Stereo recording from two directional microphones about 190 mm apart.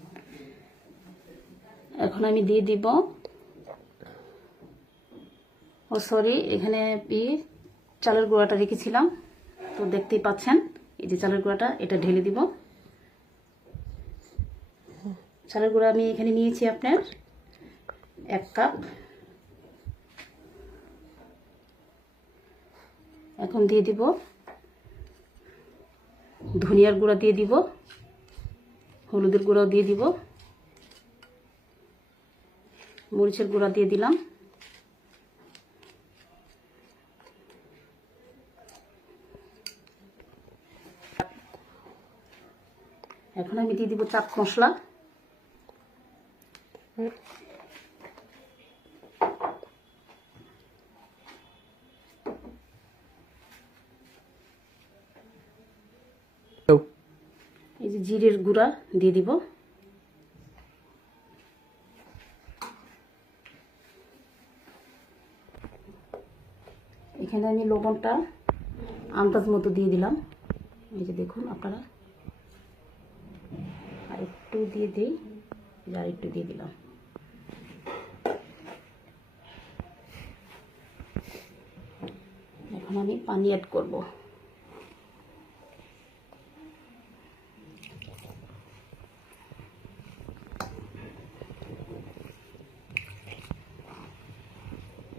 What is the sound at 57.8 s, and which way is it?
A woman's voice, 5° left (ahead or behind).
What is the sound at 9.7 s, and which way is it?
A woman's voice, centre (ahead or behind).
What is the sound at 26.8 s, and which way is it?
Speech, 5° left (ahead or behind).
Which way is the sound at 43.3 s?
10° left (ahead or behind).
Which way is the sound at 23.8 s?
15° left (ahead or behind).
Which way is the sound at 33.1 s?
5° left (ahead or behind).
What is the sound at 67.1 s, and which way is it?
A woman's voice, 15° left (ahead or behind).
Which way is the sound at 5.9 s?
15° left (ahead or behind).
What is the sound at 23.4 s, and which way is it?
Speech, 20° left (ahead or behind).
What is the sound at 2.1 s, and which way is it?
Speech, 30° left (ahead or behind).